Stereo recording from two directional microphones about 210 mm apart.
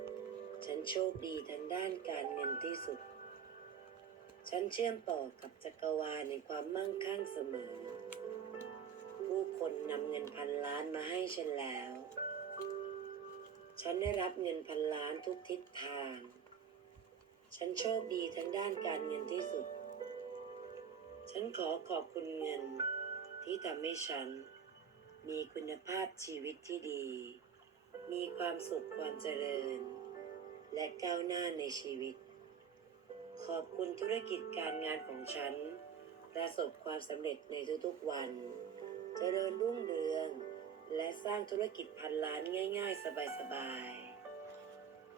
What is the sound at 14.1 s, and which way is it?
Speech, 25° left (ahead or behind).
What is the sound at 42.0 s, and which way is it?
Speech, 10° right (ahead or behind).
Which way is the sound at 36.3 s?
25° left (ahead or behind).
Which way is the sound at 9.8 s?
20° left (ahead or behind).